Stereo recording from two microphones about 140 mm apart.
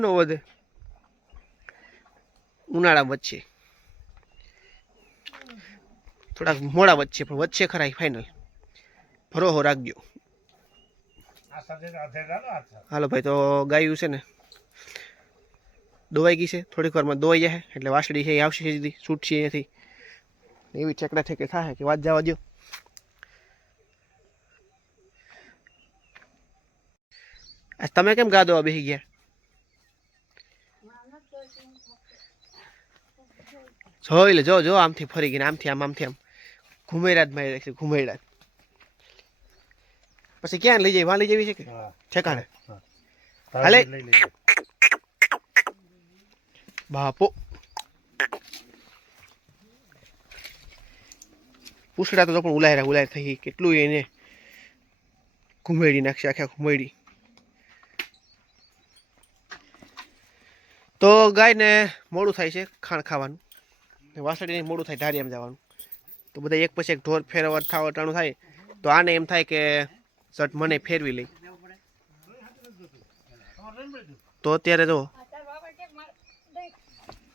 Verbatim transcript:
નો વધે ઉનાળા વચ્ચે થોડાક મોડા વચ્ચે પણ વચ્ચે ખરા ફાઇનલ ભરોહો રાખજો હાલો ભાઈ તો ગાયું છે ને દોવાઈ ગઈ છે થોડીક વારમાં દોવાઈ જાય એટલે વાસળી છે એ આવશે સીધી છૂટશે અહીંયાથી એવી ઠેકડા ઠેકે થાય કે વાત જવા દો તમે કેમ ગા દોવા બેસી ગયા જોઈ લે જો જો આમથી ફરી ગઈને આમથી આમ આમથી આમ ઘુમેડા જ મારી રાખશે ઘુમેડા પછી ક્યાં લઈ જાય વાં લઈ જવી છે કે ઠેકાણે હાલે બાપો પૂછડા તો પણ ઉલાયરા ઉલાયર થઈ કેટલું એને ઘુમેડી નાખશે આખા ઘુમેડી તો ગાયને મોડું થાય છે ખાણ ખાવાનું વાસળીને મોડું થાય ઢારિયામાં જવાનું તો બધા એક પછી એક ઢોર ફેરવવા થાવા ટાણું થાય તો આને એમ થાય કે શર્ટ મને ફેરવી લઈ તો અત્યારે જો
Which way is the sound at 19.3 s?
5° left (ahead or behind).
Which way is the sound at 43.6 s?
20° left (ahead or behind).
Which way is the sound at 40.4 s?
25° left (ahead or behind).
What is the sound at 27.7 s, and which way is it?
A man's voice, 15° left (ahead or behind).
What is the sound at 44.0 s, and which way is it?
Duck, 35° left (ahead or behind).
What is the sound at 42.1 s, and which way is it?
A man's voice, 20° left (ahead or behind).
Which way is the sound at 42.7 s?
40° left (ahead or behind).